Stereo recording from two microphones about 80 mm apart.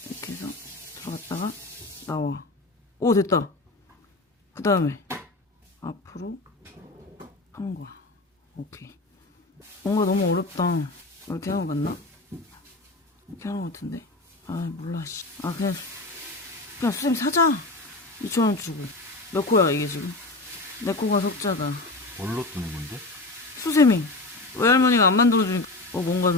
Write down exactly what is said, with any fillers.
이렇게 해서 들어갔다가 나와. 오, 됐다. 그 다음에 앞으로 통과. 오케이. 뭔가 너무 어렵다. 이렇게 하는 거 맞나? 이렇게 하는 거 같은데. 아, 몰라, 씨. 아, 그냥 그냥 수쌤 사자. 이천 원 주고. 몇 코야 이게 지금? 내 코가 석자다. 뭘로 뜨는 건데? 수세미. 외할머니가 안 만들어주니까 어 뭔가 좀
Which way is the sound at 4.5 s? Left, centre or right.
Left.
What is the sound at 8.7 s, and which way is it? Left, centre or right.
Speech, left.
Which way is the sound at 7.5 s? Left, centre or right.
Left.